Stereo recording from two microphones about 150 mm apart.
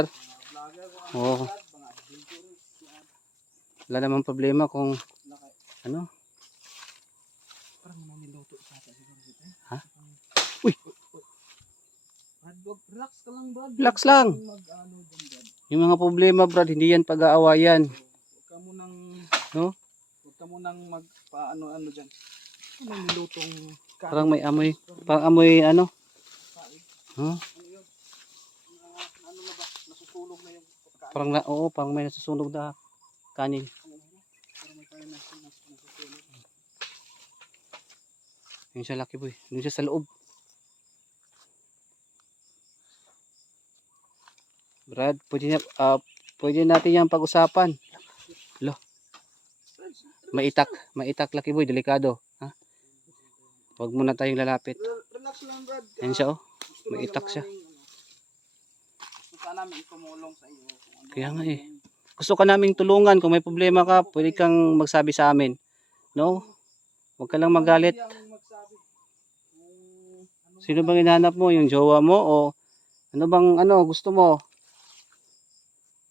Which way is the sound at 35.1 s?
15° right (ahead or behind).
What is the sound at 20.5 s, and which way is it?
Speech, 90° right.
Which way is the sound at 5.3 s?
20° right (ahead or behind).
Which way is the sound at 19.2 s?
10° right (ahead or behind).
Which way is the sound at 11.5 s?
10° right (ahead or behind).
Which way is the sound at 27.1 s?
25° left (ahead or behind).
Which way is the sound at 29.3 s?
25° left (ahead or behind).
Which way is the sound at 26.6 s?
35° left (ahead or behind).